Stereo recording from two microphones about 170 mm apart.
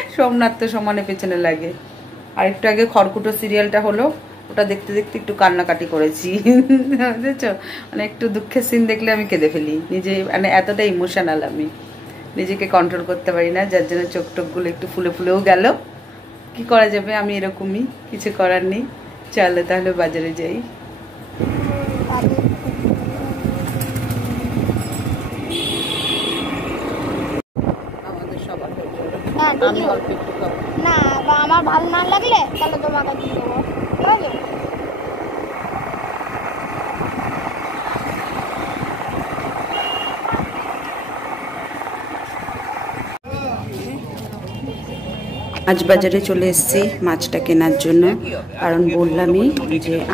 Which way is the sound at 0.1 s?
Centre (ahead or behind).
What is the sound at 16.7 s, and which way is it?
A woman's voice, 5° right (ahead or behind).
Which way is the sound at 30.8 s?
45° left (ahead or behind).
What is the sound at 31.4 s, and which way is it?
Speech, 30° left (ahead or behind).